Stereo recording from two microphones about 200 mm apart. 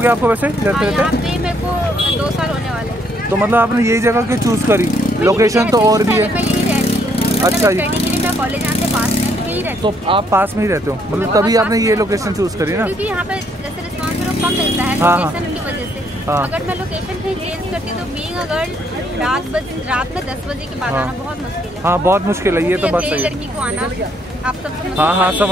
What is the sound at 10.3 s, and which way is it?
Speech, 15° right (ahead or behind).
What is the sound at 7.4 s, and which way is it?
Speech, 15° right (ahead or behind).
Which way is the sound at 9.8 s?
25° right (ahead or behind).